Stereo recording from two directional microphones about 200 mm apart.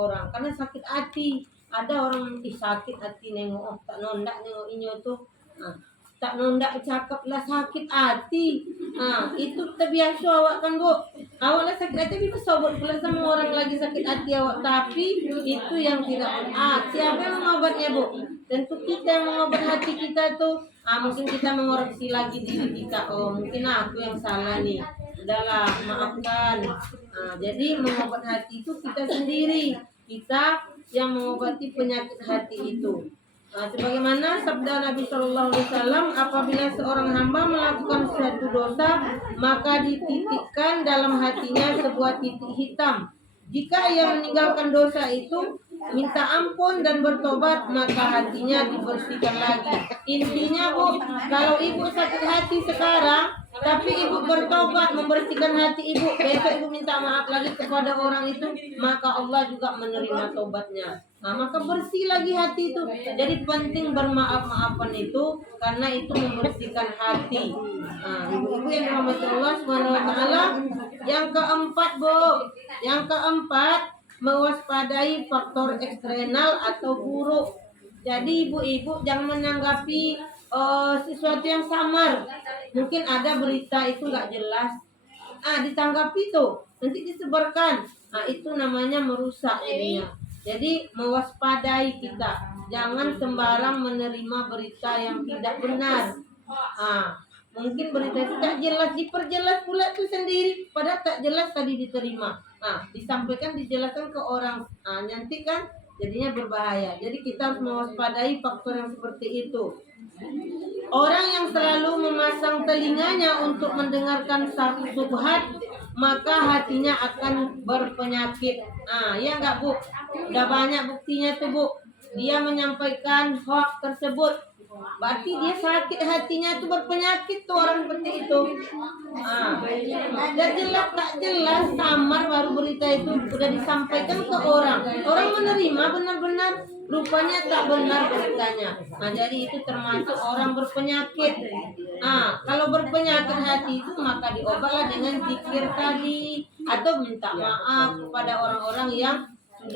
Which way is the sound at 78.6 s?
25° left (ahead or behind).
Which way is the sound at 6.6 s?
25° left (ahead or behind).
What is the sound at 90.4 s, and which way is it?
A woman's voice, 20° left (ahead or behind).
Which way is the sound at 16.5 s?
20° left (ahead or behind).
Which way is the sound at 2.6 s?
20° left (ahead or behind).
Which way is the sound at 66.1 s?
55° left (ahead or behind).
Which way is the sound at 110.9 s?
25° left (ahead or behind).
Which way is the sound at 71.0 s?
20° left (ahead or behind).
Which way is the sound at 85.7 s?
20° left (ahead or behind).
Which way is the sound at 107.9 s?
20° left (ahead or behind).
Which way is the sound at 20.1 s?
20° left (ahead or behind).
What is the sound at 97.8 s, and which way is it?
A woman's voice, 20° left (ahead or behind).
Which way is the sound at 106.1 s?
20° left (ahead or behind).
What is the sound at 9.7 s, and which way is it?
A woman's voice, 20° left (ahead or behind).